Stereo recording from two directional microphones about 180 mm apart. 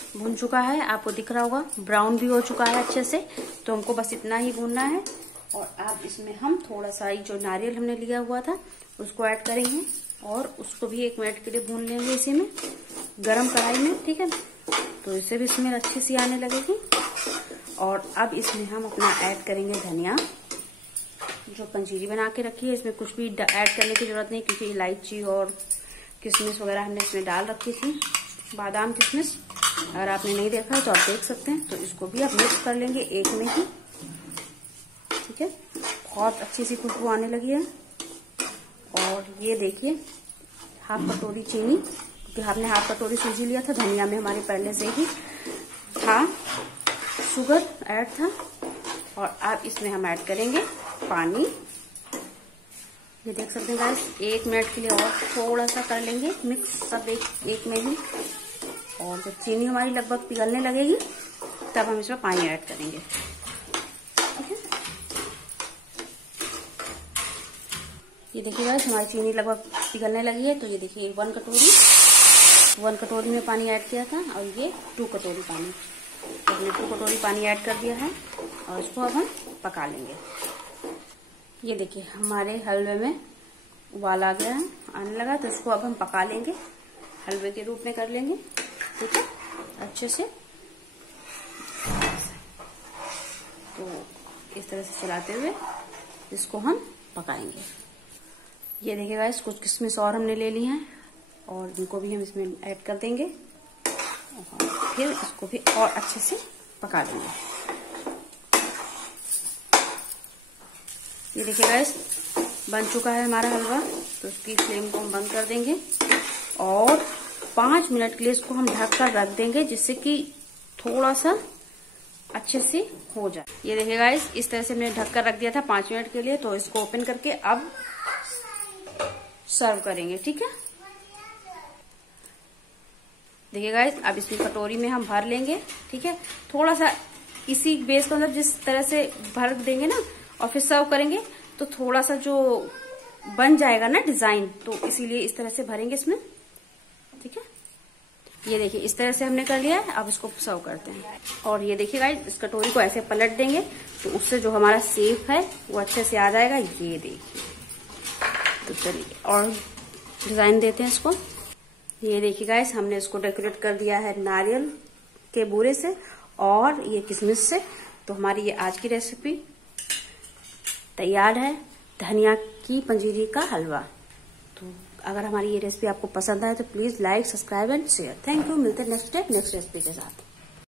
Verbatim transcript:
भुन चुका है, आपको दिख रहा होगा ब्राउन भी हो चुका है अच्छे से। तो हमको बस इतना ही भूनना है। और अब इसमें हम थोड़ा सा जो नारियल हमने लिया हुआ था उसको ऐड करेंगे और उसको भी एक मिनट के लिए भून लेंगे इसी में गरम कढ़ाई में, ठीक है। तो इससे भी स्मेल अच्छी सी आने लगेगी। और अब इसमें हम अपना ऐड करेंगे धनिया, जो पंजीरी बना के रखी है। इसमें कुछ भी ऐड करने की जरूरत नहीं क्योंकि इलायची और किशमिश वगैरह हमने इसमें डाल रखी थी, बादाम किशमिश। अगर आपने नहीं देखा तो आप देख सकते हैं। तो इसको भी आप मिक्स कर लेंगे एक में ही, ठीक है। बहुत अच्छी सी खुशबू आने लगी है। और ये देखिए हाफ कटोरी चीनी, क्योंकि हमने हाफ कटोरी सूजी लिया था, धनिया में हमारे पहले से ही था शुगर ऐड था। और अब इसमें हम ऐड करेंगे पानी। ये देख सकते हैं गाइस, एक मिनट के लिए और थोड़ा सा कर लेंगे मिक्स सब एक, एक में ही। और जब चीनी हमारी लगभग पिघलने लगेगी तब हम इसमें पानी ऐड करेंगे, ठीक है। ये देखिए गाइस, हमारी चीनी लगभग पिघलने लगी है। तो ये देखिए वन कटोरी वन कटोरी में पानी ऐड किया था और ये टू कटोरी पानी, तो हमने टू कटोरी पानी ऐड कर दिया है। और इसको अब हम पका लेंगे। ये देखिए हमारे हलवे में उबाल आ गया है, आने लगा। तो इसको अब हम पका लेंगे, हलवे के रूप में कर लेंगे, ठीक है, अच्छे से। तो इस तरह से चलाते हुए इसको हम पकाएंगे। ये देखिए गाइस, कुछ किशमिश और हमने ले ली हैं और इनको भी हम इसमें ऐड कर देंगे और फिर इसको भी और अच्छे से पका देंगे। ये देखिए गाइस, बन चुका है हमारा हलवा। तो इसकी फ्लेम को हम बंद कर देंगे और पांच मिनट के लिए इसको हम ढक कर रख देंगे, जिससे कि थोड़ा सा अच्छे से हो जाए। ये देखिए गाइस, इस तरह से मैंने ढक कर रख दिया था पांच मिनट के लिए। तो इसको ओपन करके अब सर्व करेंगे, ठीक है। देखिए गाइस, अब इसकी कटोरी में हम भर लेंगे, ठीक है। थोड़ा सा इसी बेस को अंदर जिस तरह से भर देंगे ना और फिर सर्व करेंगे तो थोड़ा सा जो बन जाएगा ना डिजाइन, तो इसीलिए इस तरह से भरेंगे इसमें, ठीक है। ये देखिए इस तरह से हमने कर लिया है। अब इसको सर्व करते हैं। और ये देखिए गाइस, इस कटोरी को ऐसे पलट देंगे तो उससे जो हमारा शेप है वो अच्छे से आ जाएगा। ये देखिए, तो चलिए और डिजाइन देते हैं इसको। ये देखिए गाइस, हमने इसको डेकोरेट कर दिया है नारियल के बूरे से और ये किशमिश से। तो हमारी ये आज की रेसिपी तैयार है, धनिया की पंजीरी का हलवा। तो अगर हमारी ये रेसिपी आपको पसंद आए तो please like, subscribe and share. Thank you. मिलते हैं नेक्स्ट डे नेक्स्ट रेसिपी के साथ।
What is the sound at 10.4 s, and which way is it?
Speech, centre (ahead or behind).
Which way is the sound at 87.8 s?
15° left (ahead or behind).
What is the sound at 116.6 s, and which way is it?
Speech, 15° left (ahead or behind).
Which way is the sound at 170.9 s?
10° right (ahead or behind).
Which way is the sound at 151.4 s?
5° right (ahead or behind).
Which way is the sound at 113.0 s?
Centre (ahead or behind).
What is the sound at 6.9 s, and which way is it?
Speech, 10° right (ahead or behind).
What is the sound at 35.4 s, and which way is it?
Speech, 15° right (ahead or behind).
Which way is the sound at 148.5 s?
20° left (ahead or behind).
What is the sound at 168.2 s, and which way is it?
A woman's voice, centre (ahead or behind).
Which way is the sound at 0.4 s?
10° left (ahead or behind).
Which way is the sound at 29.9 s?
5° left (ahead or behind).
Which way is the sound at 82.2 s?
15° right (ahead or behind).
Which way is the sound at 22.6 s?
10° left (ahead or behind).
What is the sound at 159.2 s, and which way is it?
Speech, 10° left (ahead or behind).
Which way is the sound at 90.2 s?
25° left (ahead or behind).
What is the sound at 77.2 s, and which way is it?
A woman's voice, 10° right (ahead or behind).